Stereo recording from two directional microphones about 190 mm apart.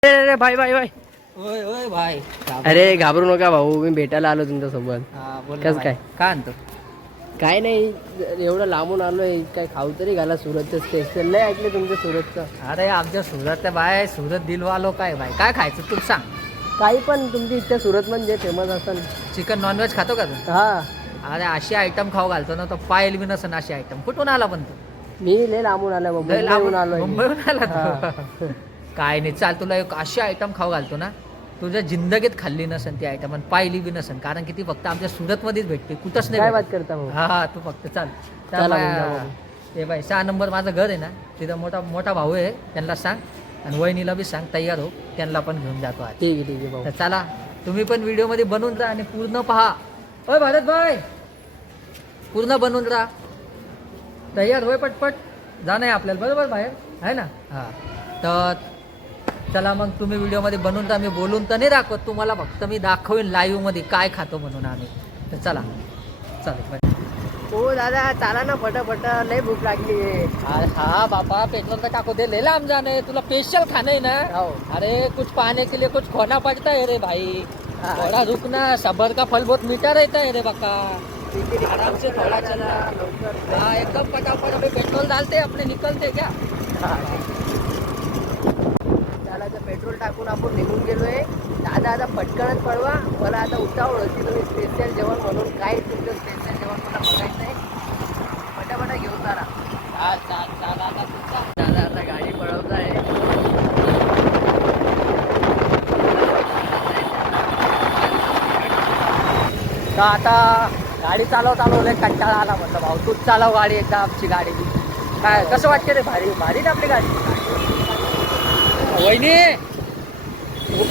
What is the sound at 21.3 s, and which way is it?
Speech, centre (ahead or behind).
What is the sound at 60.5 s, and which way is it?
A man's voice, centre (ahead or behind).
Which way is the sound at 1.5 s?
35° right (ahead or behind).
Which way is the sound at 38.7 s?
5° right (ahead or behind).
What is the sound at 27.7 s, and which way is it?
A man's voice, 10° right (ahead or behind).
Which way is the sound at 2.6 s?
10° right (ahead or behind).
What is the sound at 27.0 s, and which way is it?
A woman's voice, 10° left (ahead or behind).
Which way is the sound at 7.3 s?
40° right (ahead or behind).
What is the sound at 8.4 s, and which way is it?
Speech, 25° right (ahead or behind).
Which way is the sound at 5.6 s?
Centre (ahead or behind).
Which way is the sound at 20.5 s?
10° right (ahead or behind).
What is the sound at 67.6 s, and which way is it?
A man's voice, centre (ahead or behind).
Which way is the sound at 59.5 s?
10° left (ahead or behind).